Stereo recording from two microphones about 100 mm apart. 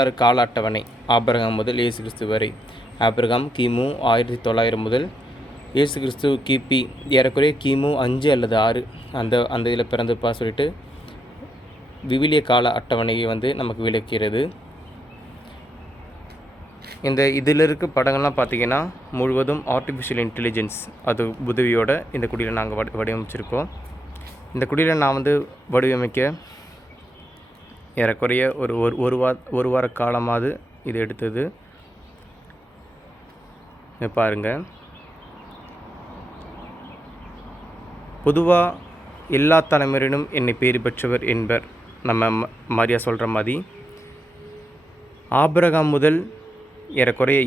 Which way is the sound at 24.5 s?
35° left (ahead or behind).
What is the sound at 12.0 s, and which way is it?
Speech, 55° left (ahead or behind).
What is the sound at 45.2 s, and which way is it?
Speech, 20° left (ahead or behind).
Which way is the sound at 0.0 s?
45° left (ahead or behind).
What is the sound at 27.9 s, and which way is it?
Speech, 15° left (ahead or behind).